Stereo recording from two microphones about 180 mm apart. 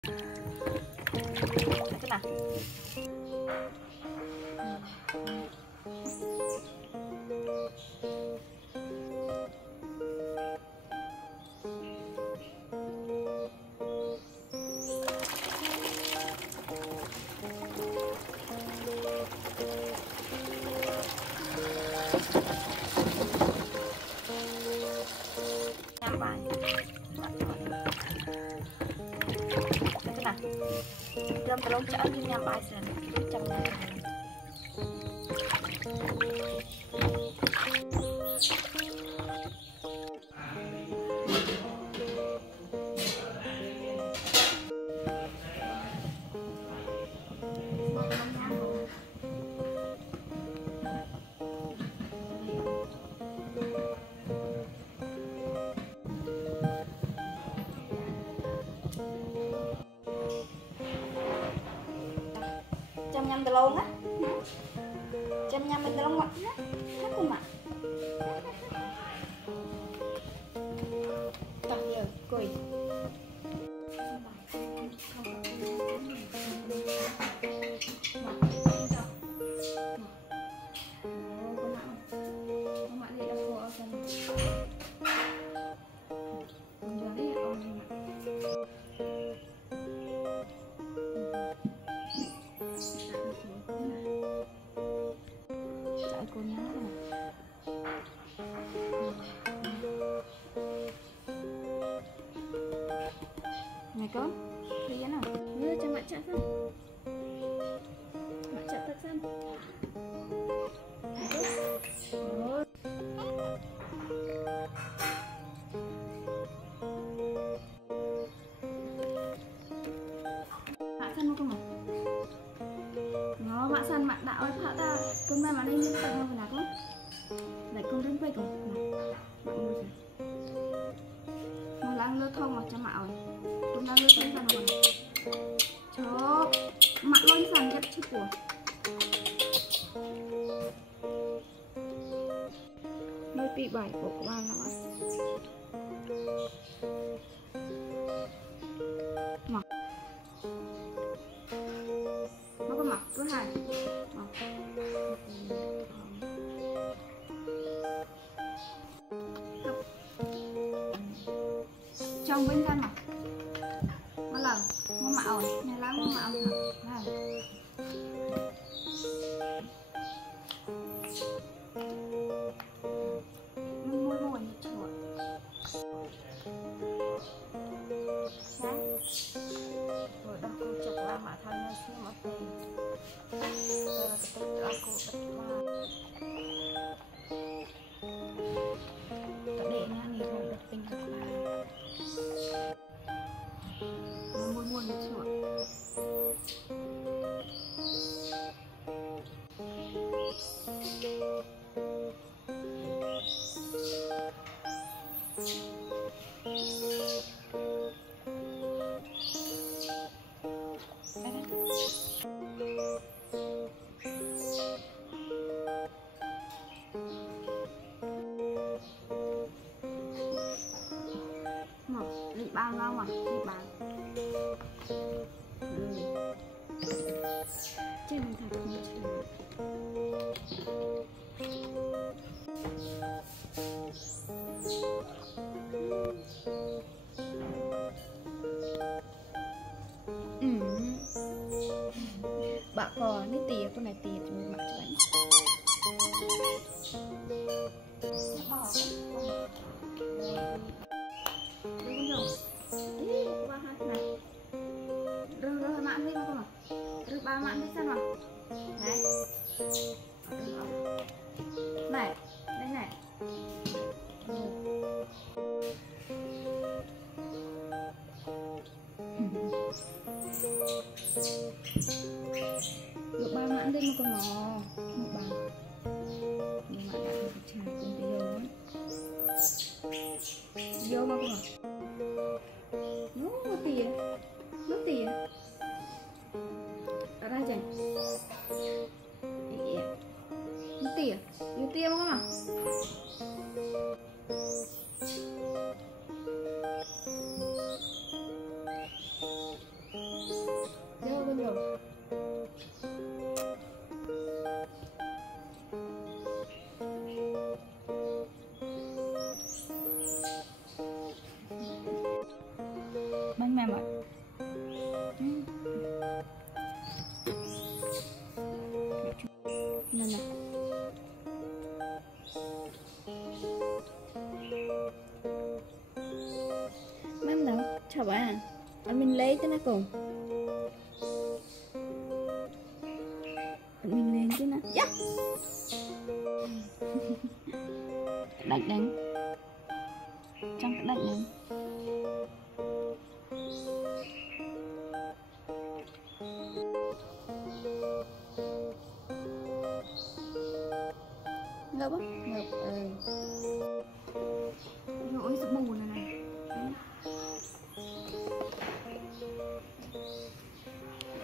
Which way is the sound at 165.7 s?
20° right (ahead or behind).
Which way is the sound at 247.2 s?
Centre (ahead or behind).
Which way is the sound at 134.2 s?
15° right (ahead or behind).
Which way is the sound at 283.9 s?
Centre (ahead or behind).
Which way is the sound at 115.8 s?
Centre (ahead or behind).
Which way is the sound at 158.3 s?
Centre (ahead or behind).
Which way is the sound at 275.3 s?
Centre (ahead or behind).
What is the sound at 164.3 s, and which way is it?
Music, 25° right (ahead or behind).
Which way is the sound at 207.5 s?
Centre (ahead or behind).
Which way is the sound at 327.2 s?
40° right (ahead or behind).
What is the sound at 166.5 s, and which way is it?
Music, 5° left (ahead or behind).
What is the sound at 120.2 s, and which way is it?
Music, centre (ahead or behind).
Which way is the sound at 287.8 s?
5° left (ahead or behind).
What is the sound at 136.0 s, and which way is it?
Music, 30° right (ahead or behind).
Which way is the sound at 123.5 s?
25° right (ahead or behind).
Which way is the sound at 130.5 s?
Centre (ahead or behind).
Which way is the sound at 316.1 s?
Centre (ahead or behind).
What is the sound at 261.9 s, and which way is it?
Music, 5° right (ahead or behind).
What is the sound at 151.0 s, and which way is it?
Music, centre (ahead or behind).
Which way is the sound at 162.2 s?
25° right (ahead or behind).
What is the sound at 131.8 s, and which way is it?
Music, 30° right (ahead or behind).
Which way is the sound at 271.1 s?
5° right (ahead or behind).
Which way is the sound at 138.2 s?
15° right (ahead or behind).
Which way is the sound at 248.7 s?
Centre (ahead or behind).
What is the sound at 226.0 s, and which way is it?
Music, centre (ahead or behind).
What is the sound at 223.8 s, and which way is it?
Music, centre (ahead or behind).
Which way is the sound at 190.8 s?
Centre (ahead or behind).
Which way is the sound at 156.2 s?
Centre (ahead or behind).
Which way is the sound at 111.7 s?
Centre (ahead or behind).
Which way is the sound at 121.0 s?
30° right (ahead or behind).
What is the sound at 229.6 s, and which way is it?
Music, centre (ahead or behind).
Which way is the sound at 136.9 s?
30° right (ahead or behind).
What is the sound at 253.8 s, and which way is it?
Music, centre (ahead or behind).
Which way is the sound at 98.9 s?
Centre (ahead or behind).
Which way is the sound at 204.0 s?
Centre (ahead or behind).